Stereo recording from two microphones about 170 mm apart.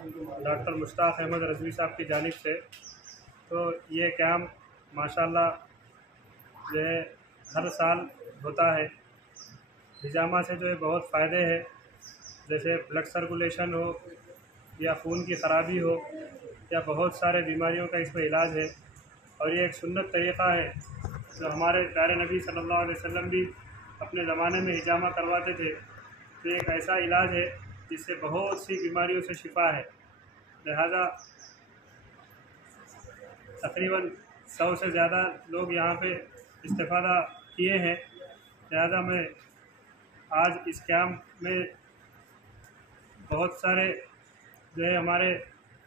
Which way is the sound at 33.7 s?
30° right (ahead or behind).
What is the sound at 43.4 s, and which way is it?
Speech, 30° right (ahead or behind).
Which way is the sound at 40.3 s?
30° right (ahead or behind).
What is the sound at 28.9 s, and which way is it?
A man's voice, 35° right (ahead or behind).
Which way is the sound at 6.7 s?
30° right (ahead or behind).